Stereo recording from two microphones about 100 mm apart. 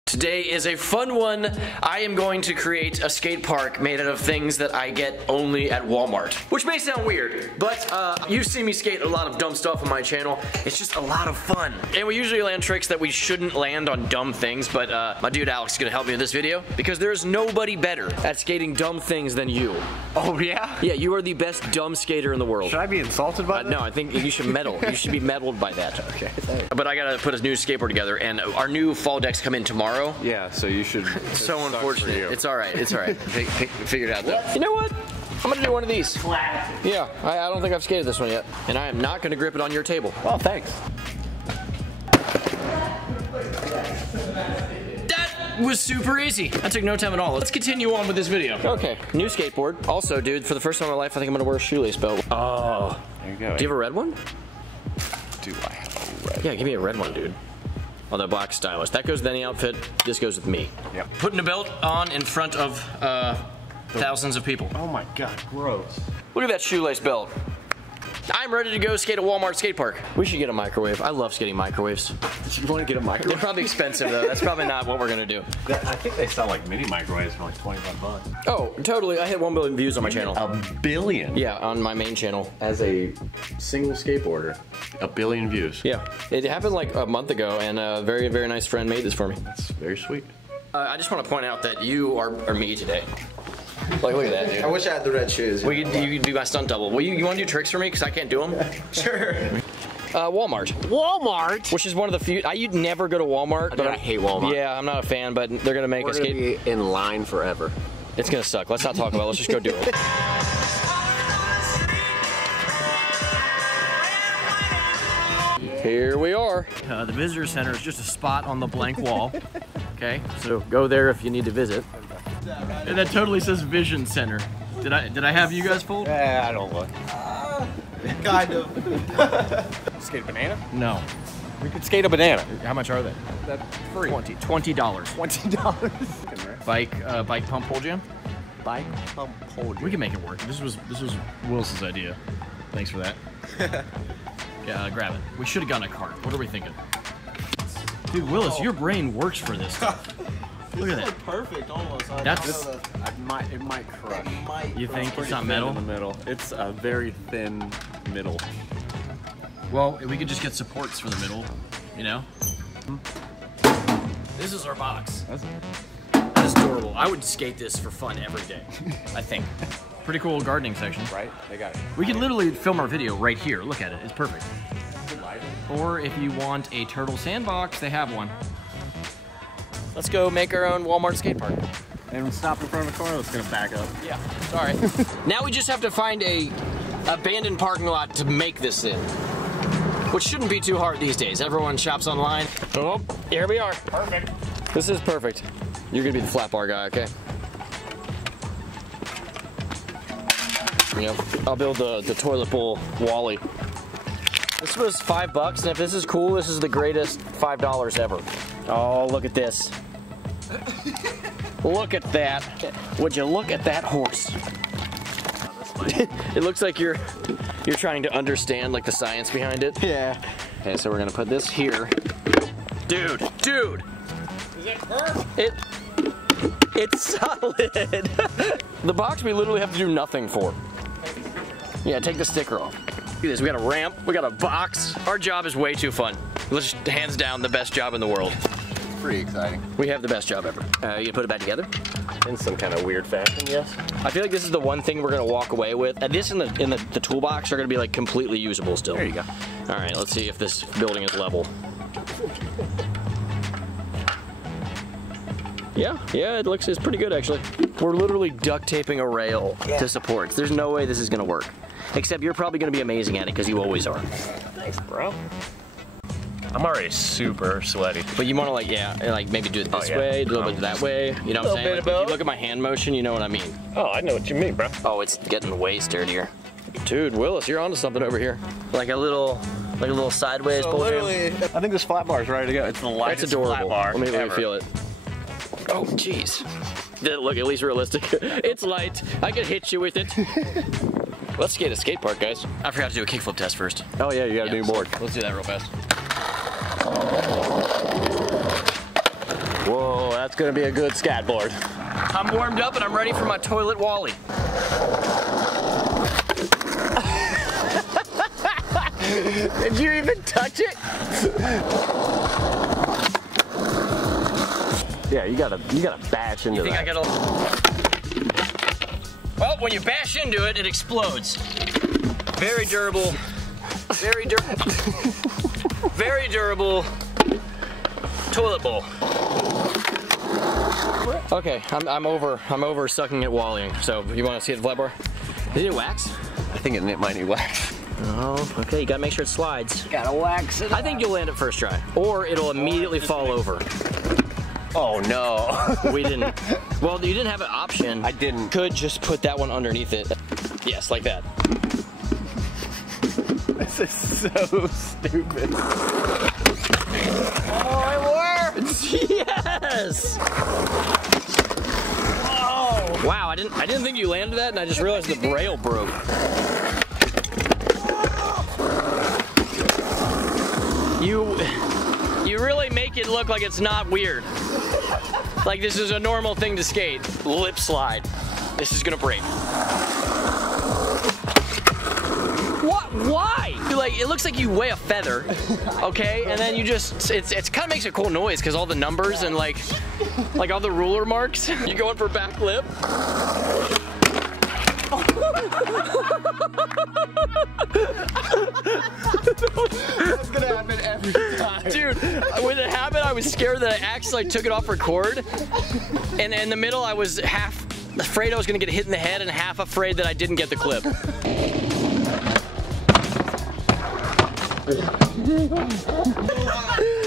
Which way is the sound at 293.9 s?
25° right (ahead or behind).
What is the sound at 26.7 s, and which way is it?
Speech, 10° right (ahead or behind).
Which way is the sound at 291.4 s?
15° right (ahead or behind).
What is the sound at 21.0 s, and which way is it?
A man's voice, 25° right (ahead or behind).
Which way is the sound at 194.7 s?
20° right (ahead or behind).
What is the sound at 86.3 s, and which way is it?
Speech, 15° right (ahead or behind).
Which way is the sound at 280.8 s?
20° left (ahead or behind).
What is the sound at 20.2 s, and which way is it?
Speech, 5° right (ahead or behind).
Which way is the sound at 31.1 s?
10° right (ahead or behind).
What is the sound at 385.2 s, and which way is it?
Speech, 45° right (ahead or behind).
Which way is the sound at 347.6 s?
10° right (ahead or behind).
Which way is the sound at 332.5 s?
15° right (ahead or behind).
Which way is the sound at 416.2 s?
30° right (ahead or behind).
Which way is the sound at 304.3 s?
35° left (ahead or behind).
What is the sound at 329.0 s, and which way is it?
Skateboard, 55° left (ahead or behind).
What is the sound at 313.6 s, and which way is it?
Music, 45° right (ahead or behind).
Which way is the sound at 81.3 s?
20° right (ahead or behind).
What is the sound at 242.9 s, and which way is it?
Speech, 20° right (ahead or behind).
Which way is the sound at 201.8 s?
15° right (ahead or behind).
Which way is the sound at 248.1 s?
20° right (ahead or behind).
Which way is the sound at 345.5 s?
25° left (ahead or behind).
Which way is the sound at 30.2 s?
30° left (ahead or behind).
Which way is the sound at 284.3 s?
15° right (ahead or behind).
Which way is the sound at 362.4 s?
20° left (ahead or behind).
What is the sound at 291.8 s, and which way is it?
Speech, centre (ahead or behind).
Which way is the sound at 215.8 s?
10° right (ahead or behind).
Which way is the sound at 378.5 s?
5° left (ahead or behind).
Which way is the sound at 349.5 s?
15° right (ahead or behind).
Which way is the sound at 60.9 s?
5° right (ahead or behind).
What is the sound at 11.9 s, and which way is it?
Speech, centre (ahead or behind).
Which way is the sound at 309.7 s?
Centre (ahead or behind).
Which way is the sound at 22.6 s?
20° right (ahead or behind).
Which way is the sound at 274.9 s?
20° right (ahead or behind).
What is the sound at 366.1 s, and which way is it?
Skateboard, 35° left (ahead or behind).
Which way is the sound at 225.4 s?
10° right (ahead or behind).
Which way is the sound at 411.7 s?
60° right (ahead or behind).